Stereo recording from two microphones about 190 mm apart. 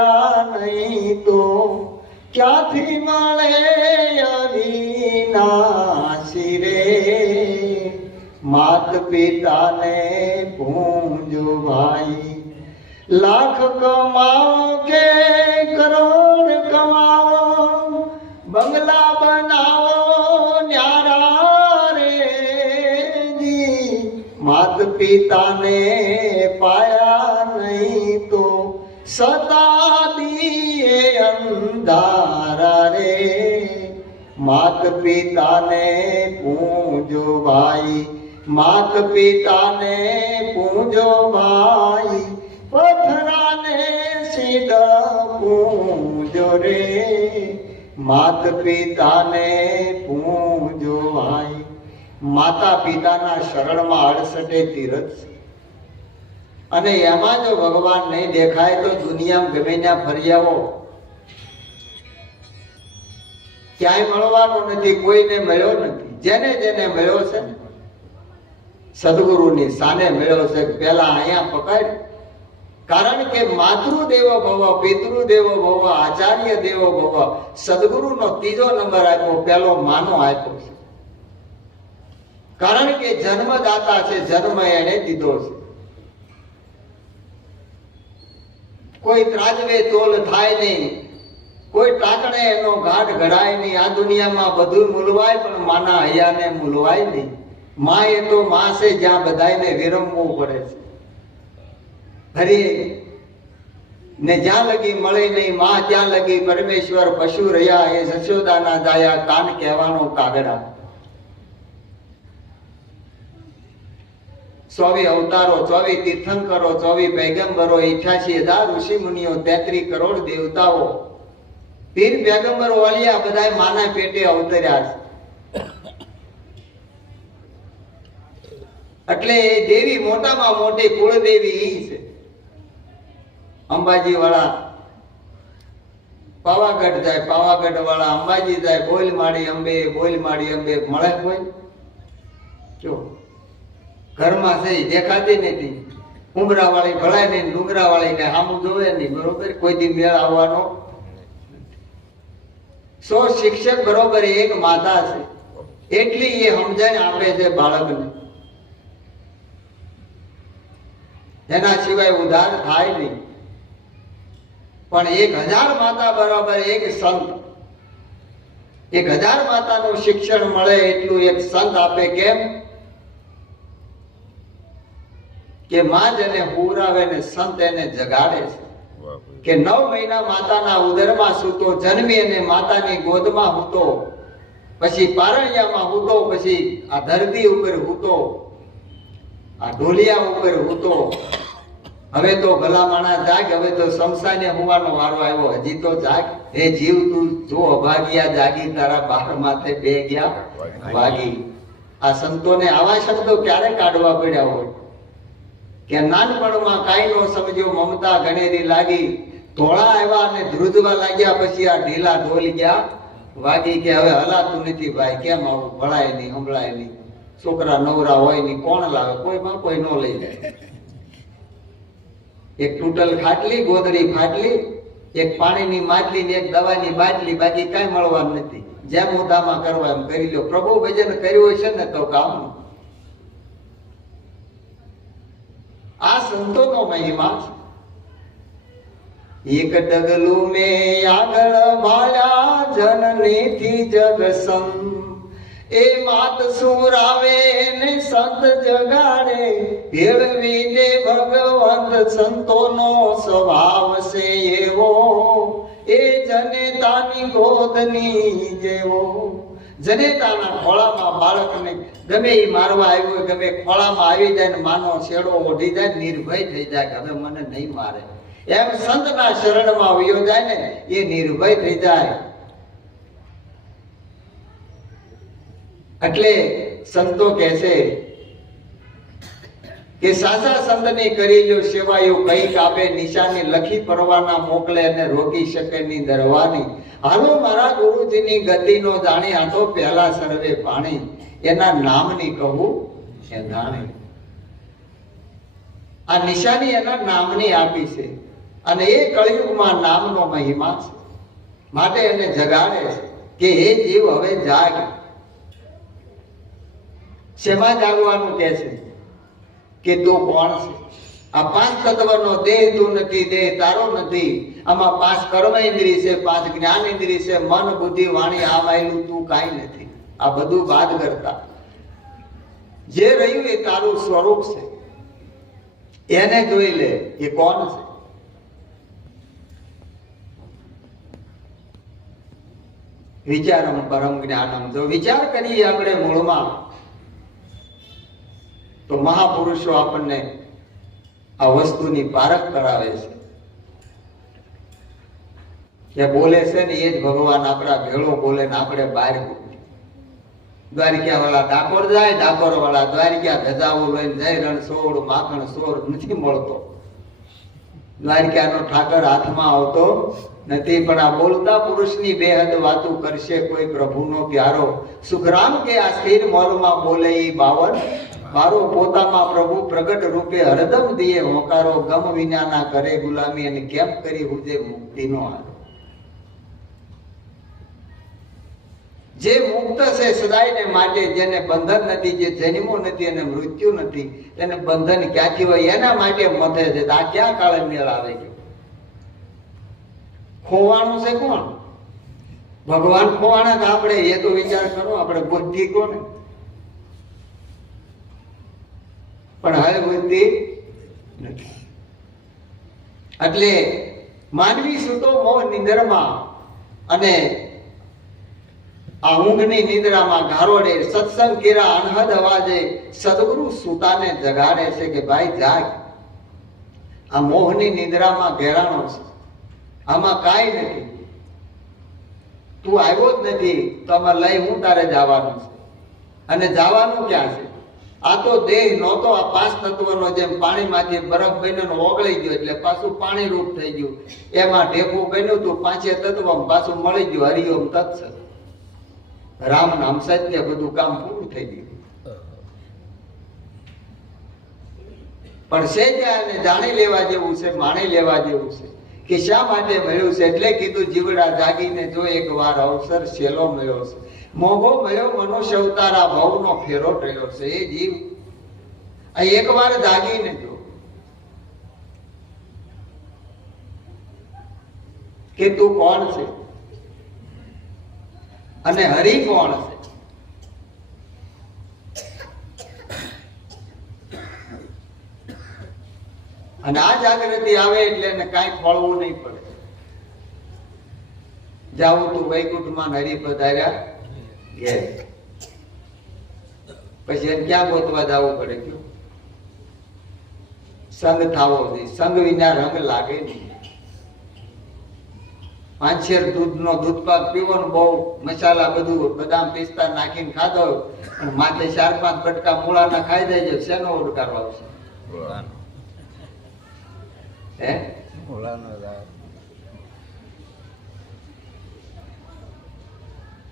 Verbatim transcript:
नहीं तो क्याथी मळे अविनाशी रे मात पिता ने पूंजो भाई लाख कमाओ के करोड़ कमाओ बंगला बनाओ न्यारा रे जी मात पिता ने पाया नहीं तो सता दिए अंधारा रे मात पिता ने पूंजो भाई मात पिता ने पूंजो भाई पत्थरा ने सीधा पूंजो रे मात पिता ने पूंजो भाई माता पिता ना शरण में अड़सठे तीरथ अने एमां जो भगवान नहीं देखाय तो दुनिया में गमे त्या फरी आवो क्यांय मळवानो नथी कोईने मळ्यो नथी जेने जेने मळ्यो छे सद्गुरुनी साने मळ्यो छे पहेला अहींया पकड़ कारण के मातृदेवो भव पितृदेवो भव आचार्य देवो भव सद्गुरुनो तीजो नंबर आप्यो पहेलो मानो आप्यो छे कारण के जन्मदाता छे जन्म एणे दीधो छे कोई त्राजवे तोल थाय नहीं कोई टाकणे एनो घाट घड़ाय नहीं आ दुनिया में बधु मूलवाय पण माना हया ने मूलवाय नहीं मां ए तो मां से ज्यां बधाय ने विरमवू पड़े छे हरे ने ज्यां लगी मळे नहीं मां त्यां लगी परमेश्वर पशु रह्या ए यशोदा ना जाया कान कहेवानो कागड़ा चौवी अवतारो चौवी तीर्थंकरो चौवी पैगंबरो अठासी हजार ऋषि मुनियो तैतरी करोड़ देवताओं पीर पैगंबरो वालिया बधाय माना पेटे अवतर्या એટલે દેવી મોટામાં મોટી કુળદેવી ઈ છે અંબાજી વાળા પાવાગઢ જાય પાવાગઢ વાળા અંબાજી જાય બોલ માડી અંબે બોલ માડી અંબે મળે કોઈ જો घर में से देखाती नहीं उमरा वाली भलाय नहीं डूंगरा वाली ने सामू जोवे नहीं बरोबर कोई दी मेल आववानो सो शिक्षक बरोबर एक माता छे एटली ये समझण आपे छे बाळकने एना सिवाय उधार थाय नहीं पण एक हजार माता बराबर एक संत एक हजार माता नु शिक्षण मळे एटलू एक संत आपे केम के मां जने हुरावे ने संत एने जगाड़े छे के नौ महीना माता ना उदर में सूतो जन्मी अने माता नी गोद में हूतो पछी पारणिया में हूतो पछी आ धरती उपर हूतो आ ढोलिया उपर हूतो हवे तो भला माणा जाग हवे तो शमशाने हुવાનો वारो आव्यो हजी तो जाग हे जीव तू जो अभागिया जागी तारा बाहर माथे बे गया वागी आ संतोने आवा शब्दो क्यारे काढवा पड्या होय के नानपणमां काई नो समज्यो ममता गणेरी लागी धोळा आव्या अने ध્રુજવા लाग्या पछी आ ढीला ढोल गया वागी के हवे हलातुं नथी भाई केम आવું ભળાય नहीं સંભળાય नहीं छोकरा नवरा होय नहीं कोण लावे कोई मां कोई नो लई जाय एक टूटल खाटली गोदड़ी फाटली एक पाणीनी માટલી ने एक दवानी बाटली बाकी काई મળવાનું નથી जेम उदामा करवा एम करी लो प्रभु भजन कर्યું છે ને તો કામ आ संतो नो महिमा एक डगलू में आगळ भाळ्या जननी थी जगसम ए मात सुरावे ने संत जगाड़े भेळवी दे भगवंत संतो नो स्वभाव से एवो ए जनेतानी गोदनी जेवो जनेताना खोळामां बाळकने गमे ई मारवा आव्यो गमे खोळामां आवी जाय ने मानो छेडो ओढी जाय निर्भय थई जाय हवे मने नहीं मारे एम संतना शरणमां वयो जाय ने ए निर्भय थई जाय। એટલે સંતો કહે છે કે સાચા સંતની કરી લ્યો સેવાયું કઈક આપે, નિશાની લખી પરવાના મોકલે અને રોકી શકે ની દરવાની. હાલો મારા ગુરુજીની ગતિનો જાણી, આ તો પહેલા સર્વે પાણી, એના નામની કહું એ જાણે. આ નિશાની એના નામની આપી છે અને એ કળિયુગમાં નામનો મહિમા છે. માટે એને જગાડે છે કે હે જીવ હવે જાગ. શેમાં જાગવાનું કહે છે કે તું કોણ છે? આ પાંચ તત્વનો દેહ તું નથી, દેહ તારો નથી. આમાં પાંચ કર્મ ઇન્દ્રિય છે, પાંચ જ્ઞાન ઇન્દ્રિય છે, મન બુદ્ધિ વાણી આ વાયેલું તું કાંઈ નથી. આ બધું બાદ કરતા જે રહ્યું એ તારું સ્વરૂપ છે. એને જોઈ લે એ કોણ છે. વિચારમ પરમ જ્ઞાનમ. જો વિચાર કરીએ આપણે મૂળમાં તો મહાપુરુષો આપણને આ વસ્તુની પારખ કરાવે છે. જે બોલે છે ને એ જ ભગવાન આપણા ભેળો બોલે ને આપણે બહાર. દ્વારિકા વાળા ડાકોર જાય, ડાકોર વાળા દ્વારિકા ધજાઓ લઈને જાય, રણછોડ માખણ સોર નથી મળતો. દ્વારિકાનો ઠાકર હાથમાં આવતો નથી. પણ આ બોલતા પુરુષની બેહદ વાતું કરશે કોઈ પ્રભુનો પ્યારો. સુખરામ કે આ સ્થિર મોલમાં બોલે ઈ બાવન મારો પોતામાં પ્રભુ પ્રગટ રૂપે હરદમ દિયે હોકારો. ગમ વિનાના કરે ગુલામી અને કેમ કરી હુજે મુક્તિનો હારો. જે મુક્ત છે સદાયને માટે, જેને બંધન નથી, જે જન્મો નથી અને મૃત્યુ નથી, તેને બંધન ક્યાંથી હોય એના માટે મથે છે. આ ક્યાં કાળે મેળ આવે છે? ખોવાનું છે કોણ? ભગવાન ખોવાના તો આપણે એ તો વિચાર કરો. આપણે બુદ્ધિ કોને? પણ હવે બુદ્ધિ નથી. એટલે માનવી સૂતો મોહ નિંદ્રમાં અને આ ઊંઘની નિંદ્રામાં ગારોડે. સત્સંગ કેરા અનહદ અવાજે સદગુરુ સુતાને જગાડે છે કે ભાઈ જાગ. આ મોહની નિંદ્રામાં ઘેરાણો છે, આમાં કાંઈ નથી. તું આવ્યો જ નથી તો આમાં લઈ હું તારે જવાનું છે. અને જવાનું ક્યાં છે? આ તો દેહ નહોતો. આ પાંચ તત્વનો જેમ પાણીમાંથી બરફ બન્યો ઓગળી ગયો એટલે પાછું પાણી રૂપ થઈ ગયું. એમાં ઢેફું બન્યું તું પાંચે તત્વ પાછું મળી ગયું. હરિઓમ તત્સત, રામ નામ સત્ય, બધું કામ પૂરું થઈ ગયું. પણ છે ત્યાં જાણી લેવા જેવું છે, માણી લેવા જેવું છે કે શા માટે મળ્યું છે. એટલે કીધું જીવડા જાગીને જો એક વાર અવસર છેલ્લો મળ્યો છે. મોગો મળ્યો મનુષ્ય અવતારા ભવનો ફેરો રહ્યો છે. એ જીવ એક વાર જાગીને જો કે તું કોણ છે અને હરિ કોણ છે. અને આ જાગૃતિ આવે એટલે એને કાંઈ ખોળવું નહીં પડે. જાવું તું વૈકુંઠમાં હરિ પધાર્યા ઘેર. પછી એને ક્યાં ગોતવા જવું પડે? કયું સંગ થાવો જોઈએ. સંગ વિના રંગ લાગે નહીં. પાંચેર દૂધ નો દૂધપાક પીવો ને બહુ મસાલા બધું બદામ પિસ્તા નાખીને ખાધો પણ માથે ચાર પાંચ બટકા મૂળાના ખાઈ જાય છે. શેનો ઓડકારો આવશે? હે મૂળાનો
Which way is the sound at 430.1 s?
45° left (ahead or behind).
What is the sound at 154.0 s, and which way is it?
A man's voice, 45° left (ahead or behind).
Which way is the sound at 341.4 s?
45° left (ahead or behind).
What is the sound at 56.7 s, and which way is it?
Mantra, 45° left (ahead or behind).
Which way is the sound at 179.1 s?
25° left (ahead or behind).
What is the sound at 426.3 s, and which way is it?
A man's voice, 45° left (ahead or behind).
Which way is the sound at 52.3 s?
45° left (ahead or behind).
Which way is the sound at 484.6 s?
65° right (ahead or behind).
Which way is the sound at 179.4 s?
40° left (ahead or behind).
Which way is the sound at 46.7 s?
45° left (ahead or behind).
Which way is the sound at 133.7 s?
45° left (ahead or behind).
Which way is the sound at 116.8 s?
45° left (ahead or behind).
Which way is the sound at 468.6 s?
45° left (ahead or behind).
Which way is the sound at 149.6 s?
45° left (ahead or behind).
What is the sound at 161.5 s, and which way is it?
A man's voice, 45° left (ahead or behind).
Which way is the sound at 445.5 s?
45° left (ahead or behind).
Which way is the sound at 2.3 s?
45° left (ahead or behind).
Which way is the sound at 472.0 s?
65° right (ahead or behind).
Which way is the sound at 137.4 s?
45° left (ahead or behind).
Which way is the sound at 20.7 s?
45° left (ahead or behind).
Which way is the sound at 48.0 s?
45° left (ahead or behind).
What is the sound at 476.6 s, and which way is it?
A man's voice, 45° left (ahead or behind).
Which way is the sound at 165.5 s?
45° left (ahead or behind).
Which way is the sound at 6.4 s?
45° left (ahead or behind).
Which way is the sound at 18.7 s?
45° left (ahead or behind).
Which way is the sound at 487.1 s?
45° left (ahead or behind).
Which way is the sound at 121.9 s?
45° left (ahead or behind).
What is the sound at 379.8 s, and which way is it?
A man's voice, 45° left (ahead or behind).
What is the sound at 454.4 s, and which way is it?
A man's voice, 45° left (ahead or behind).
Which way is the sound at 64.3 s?
45° left (ahead or behind).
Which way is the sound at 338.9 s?
45° left (ahead or behind).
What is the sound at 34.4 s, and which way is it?
Mantra, 45° left (ahead or behind).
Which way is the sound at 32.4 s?
45° left (ahead or behind).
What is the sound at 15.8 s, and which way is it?
Music, 45° left (ahead or behind).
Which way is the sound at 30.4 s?
45° left (ahead or behind).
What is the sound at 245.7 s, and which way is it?
Mantra, 45° left (ahead or behind).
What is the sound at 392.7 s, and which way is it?
A man's voice, 45° left (ahead or behind).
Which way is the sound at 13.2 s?
45° left (ahead or behind).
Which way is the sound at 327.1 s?
45° left (ahead or behind).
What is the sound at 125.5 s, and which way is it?
Cough, 25° right (ahead or behind).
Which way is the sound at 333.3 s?
45° left (ahead or behind).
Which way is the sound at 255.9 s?
45° left (ahead or behind).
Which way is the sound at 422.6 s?
45° left (ahead or behind).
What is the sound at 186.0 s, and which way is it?
A man's voice, 40° left (ahead or behind).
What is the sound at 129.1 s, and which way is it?
A man's voice, 45° left (ahead or behind).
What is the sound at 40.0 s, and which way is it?
Music, 45° left (ahead or behind).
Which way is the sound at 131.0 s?
45° left (ahead or behind).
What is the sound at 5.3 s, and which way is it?
Mantra, 45° left (ahead or behind).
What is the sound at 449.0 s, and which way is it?
A man's voice, 45° left (ahead or behind).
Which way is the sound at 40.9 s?
45° left (ahead or behind).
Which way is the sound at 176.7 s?
45° left (ahead or behind).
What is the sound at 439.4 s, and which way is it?
A man's voice, 45° left (ahead or behind).